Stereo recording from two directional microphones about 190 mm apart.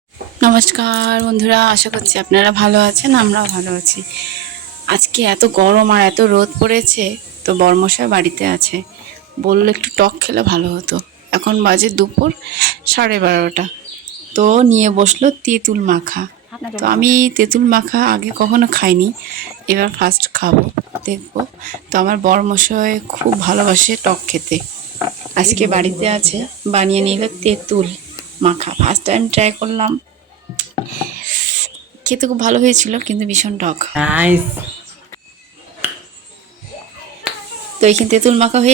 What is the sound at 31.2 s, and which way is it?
Speech, 45° right (ahead or behind).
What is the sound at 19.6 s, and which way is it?
Speech, 50° right (ahead or behind).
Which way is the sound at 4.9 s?
60° right (ahead or behind).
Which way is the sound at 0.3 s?
45° right (ahead or behind).